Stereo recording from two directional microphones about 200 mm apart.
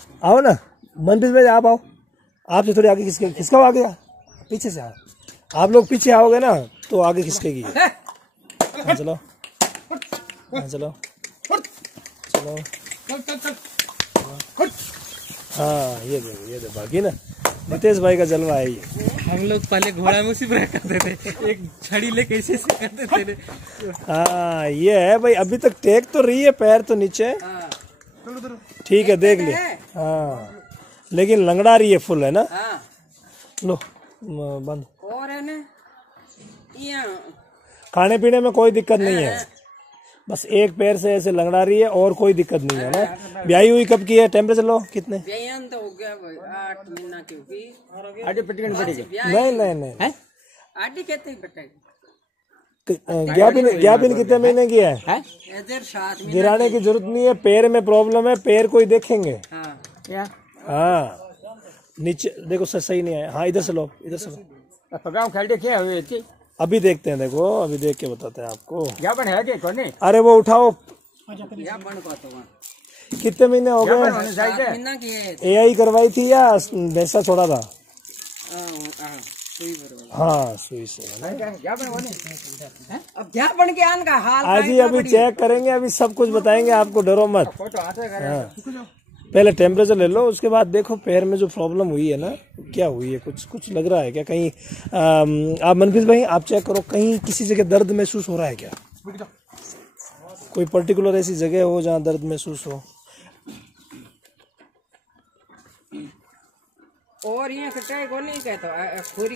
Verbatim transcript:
आओ ना मनप्रीत भाई, आप आओ, आपसे थोड़ी आगे खिसके, खिसकाओ आगे, पीछे से आओ, आप लोग पीछे आओगे ना तो आगे खिसकेगी। हाँ चलो, हाँ चलो चलो, हाँ ये देखो ये देखो बाकी ना नितेश भाई का जलवा है ये। हम लोग पहले घोड़ा में उसी पर करते थे, एक छड़ी लेके ऐसे करते थे। हाँ ये है भाई, अभी तक टेक तो रही है, पैर तो नीचे, ठीक है देख ले। हाँ लेकिन लंगड़ा रही है फुल, है ना। लो बंद। और है ना खाने पीने में कोई दिक्कत नहीं है, बस एक पैर से ऐसे लंगड़ा रही है और कोई दिक्कत नहीं है ना। ब्याही हुई कब की है? टेम्परेचर लो कितने? तो हो गया भाई आठ महीना की होगी। आटे पटकन पड़ेगी? नहीं नहीं नहीं है? आटे कहते हैं पटक। ज्ञापिन ज्ञापिन कितने महीने की है? गिराने की जरूरत नहीं है, पैर में प्रॉब्लम है, पैर कोई देखेंगे। हाँ नीचे देखो सर सही नहीं है। हाँ इधर से लो, इधर से लो, क्या हुए अभी देखते हैं, देखो अभी देख के बताते हैं आपको। क्या बन है कौन? अरे वो उठाओ, कितने महीने हो गए? ए आई करवाई थी या भैंसा छोड़ा था? हाँ सुई से। अब क्या बन के आन का हाल आज ही अभी चेक करेंगे, अभी सब कुछ बताएंगे आपको, डरो मत। हाँ पहले टेम्परेचर ले लो, उसके बाद देखो पैर में जो प्रॉब्लम हुई है ना, क्या हुई है, कुछ कुछ लग रहा है क्या कहीं? आ, आप मनप्रीत भाई आप चेक करो, कहीं किसी जगह दर्द महसूस हो रहा है क्या? कोई पर्टिकुलर ऐसी जगह हो जहाँ दर्द महसूस हो? और ये कटाई को नहीं कहता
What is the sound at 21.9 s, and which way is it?
Speech, 60° right (ahead or behind).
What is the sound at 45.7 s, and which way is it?
A man's voice, 60° left (ahead or behind).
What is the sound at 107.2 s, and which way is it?
Speech, 50° right (ahead or behind).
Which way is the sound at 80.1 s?
15° left (ahead or behind).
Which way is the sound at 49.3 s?
10° left (ahead or behind).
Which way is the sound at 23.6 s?
5° right (ahead or behind).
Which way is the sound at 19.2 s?
50° right (ahead or behind).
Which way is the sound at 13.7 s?
35° left (ahead or behind).